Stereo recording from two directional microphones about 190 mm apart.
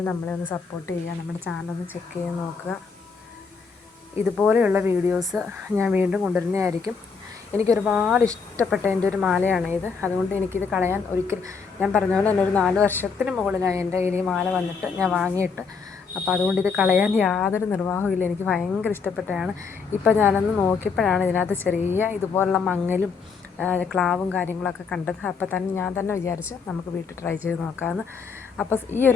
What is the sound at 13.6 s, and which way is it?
A woman's voice, 15° right (ahead or behind).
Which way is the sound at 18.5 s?
5° right (ahead or behind).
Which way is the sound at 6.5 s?
15° right (ahead or behind).